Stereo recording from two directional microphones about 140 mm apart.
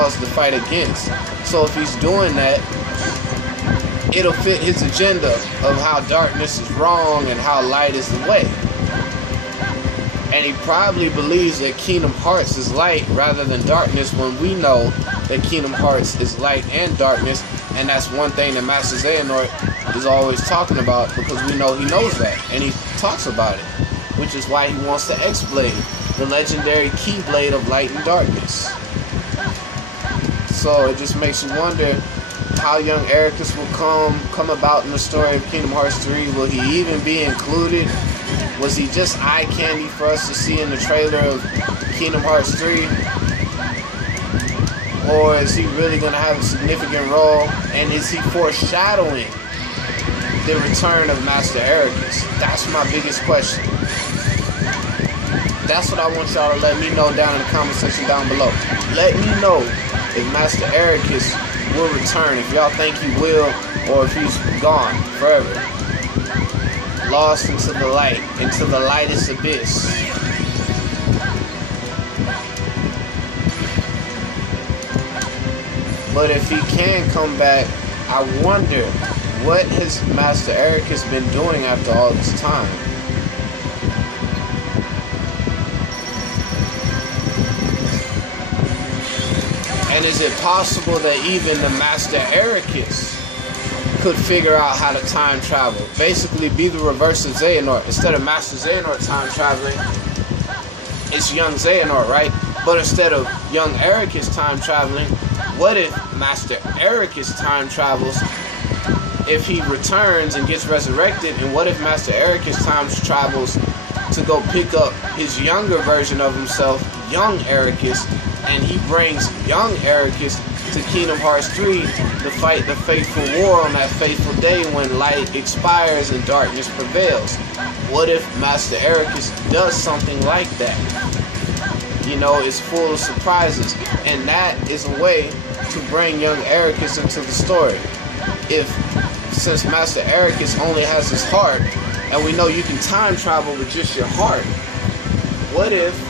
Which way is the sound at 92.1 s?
55° right (ahead or behind).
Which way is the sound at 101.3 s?
50° right (ahead or behind).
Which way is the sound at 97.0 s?
60° right (ahead or behind).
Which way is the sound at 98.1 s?
45° right (ahead or behind).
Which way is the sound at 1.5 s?
55° right (ahead or behind).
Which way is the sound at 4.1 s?
60° right (ahead or behind).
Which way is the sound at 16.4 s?
65° right (ahead or behind).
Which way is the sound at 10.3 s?
60° right (ahead or behind).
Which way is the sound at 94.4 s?
55° right (ahead or behind).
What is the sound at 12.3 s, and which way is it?
Speech, 60° right (ahead or behind).